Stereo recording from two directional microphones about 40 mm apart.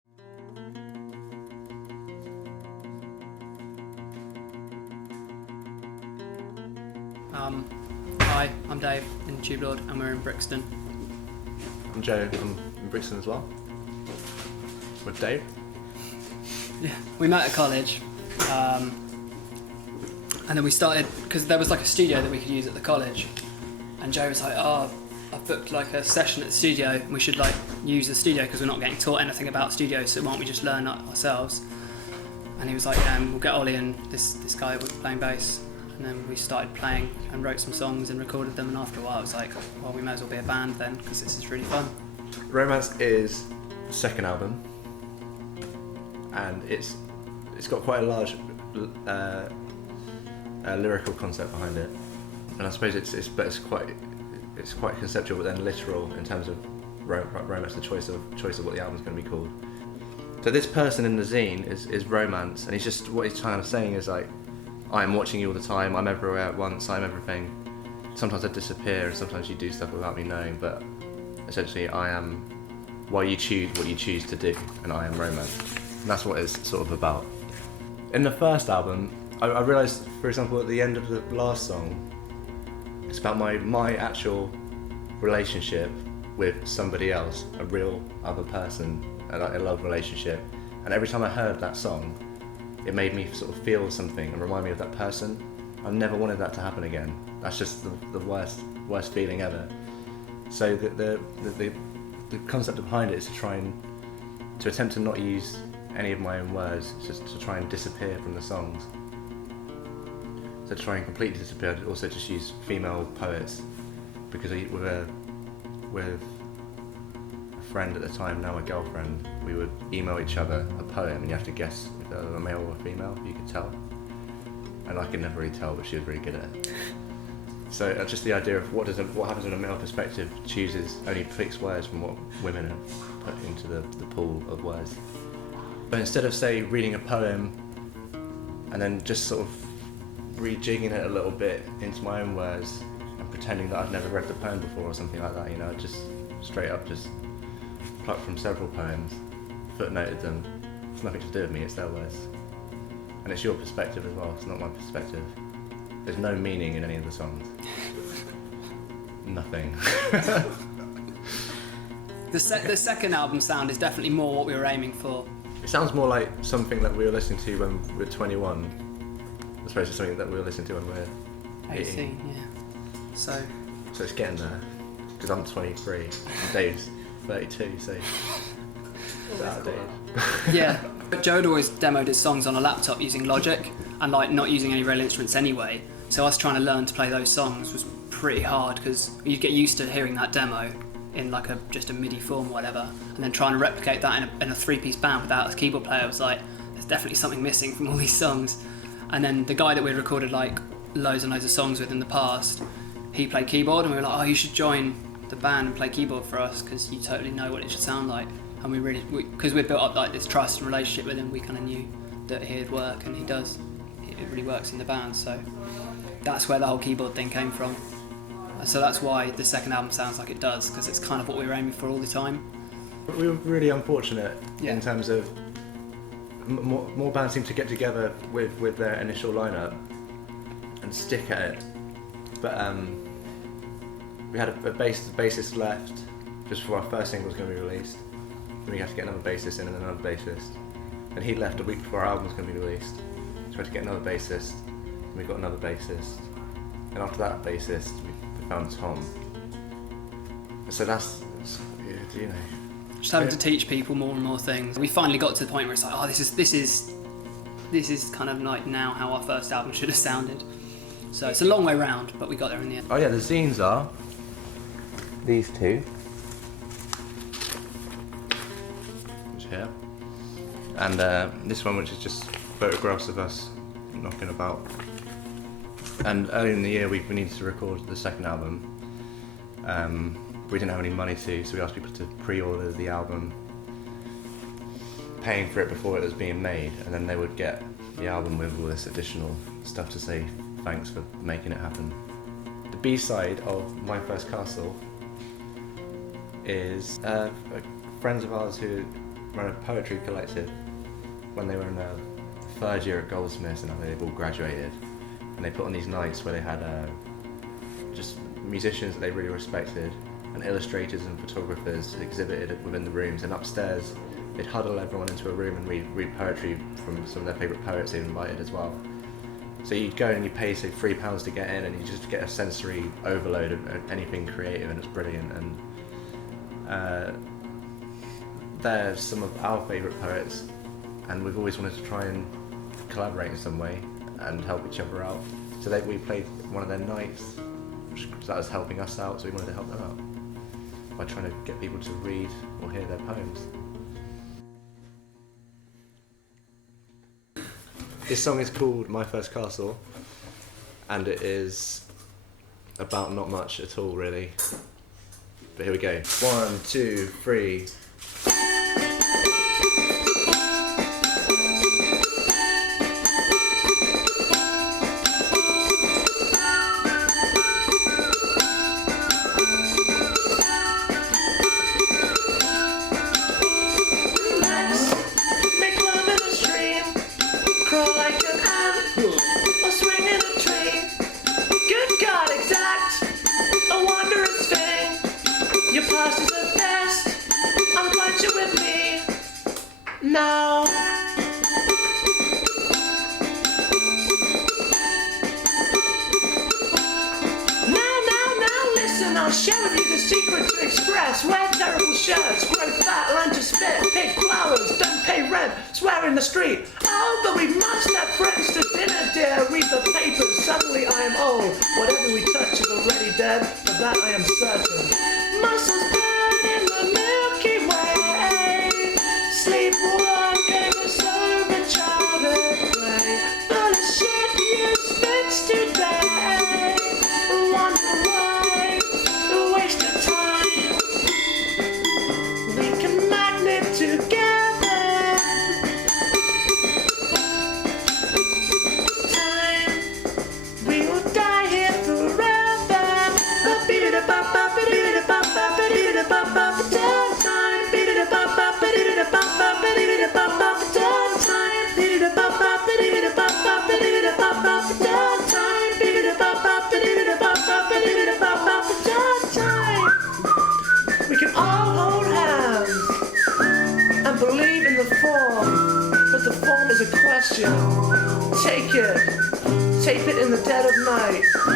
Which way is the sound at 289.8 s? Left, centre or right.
Centre.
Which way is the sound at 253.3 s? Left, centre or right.
Right.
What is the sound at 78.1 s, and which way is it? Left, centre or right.
Speech, left.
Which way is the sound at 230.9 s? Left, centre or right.
Left.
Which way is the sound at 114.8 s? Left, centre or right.
Centre.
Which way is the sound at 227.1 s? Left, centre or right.
Left.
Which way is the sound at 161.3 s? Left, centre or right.
Left.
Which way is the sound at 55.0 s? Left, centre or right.
Left.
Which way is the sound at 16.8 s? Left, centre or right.
Right.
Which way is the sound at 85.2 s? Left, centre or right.
Centre.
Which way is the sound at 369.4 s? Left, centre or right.
Right.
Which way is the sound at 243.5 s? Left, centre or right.
Left.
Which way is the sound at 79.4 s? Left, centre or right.
Left.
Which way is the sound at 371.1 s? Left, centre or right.
Right.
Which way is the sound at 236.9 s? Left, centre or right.
Left.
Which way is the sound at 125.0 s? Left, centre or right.
Left.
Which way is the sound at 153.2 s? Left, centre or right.
Left.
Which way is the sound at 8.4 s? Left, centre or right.
Right.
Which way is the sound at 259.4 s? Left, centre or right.
Right.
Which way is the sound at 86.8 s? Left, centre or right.
Centre.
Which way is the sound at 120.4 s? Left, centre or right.
Centre.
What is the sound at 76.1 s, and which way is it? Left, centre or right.
Speech, centre.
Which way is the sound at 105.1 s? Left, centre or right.
Left.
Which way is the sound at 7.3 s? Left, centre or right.
Right.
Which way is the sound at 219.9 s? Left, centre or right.
Right.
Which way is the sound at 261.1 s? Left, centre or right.
Right.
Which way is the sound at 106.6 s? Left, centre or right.
Left.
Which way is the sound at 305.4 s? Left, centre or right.
Centre.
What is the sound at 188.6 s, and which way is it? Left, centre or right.
Speech, right.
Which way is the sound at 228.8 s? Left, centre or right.
Centre.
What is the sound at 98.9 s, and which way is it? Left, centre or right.
Speech, centre.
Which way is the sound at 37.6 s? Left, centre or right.
Right.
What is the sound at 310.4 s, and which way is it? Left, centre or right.
Speech, centre.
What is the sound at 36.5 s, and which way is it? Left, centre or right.
Speech, right.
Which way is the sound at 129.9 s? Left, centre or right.
Centre.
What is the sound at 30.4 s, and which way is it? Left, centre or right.
Speech, right.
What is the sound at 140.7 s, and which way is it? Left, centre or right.
Speech, centre.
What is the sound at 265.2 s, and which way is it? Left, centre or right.
Speech, left.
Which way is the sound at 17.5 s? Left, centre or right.
Right.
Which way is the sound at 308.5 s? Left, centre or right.
Left.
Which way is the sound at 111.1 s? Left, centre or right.
Centre.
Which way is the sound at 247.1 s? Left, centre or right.
Left.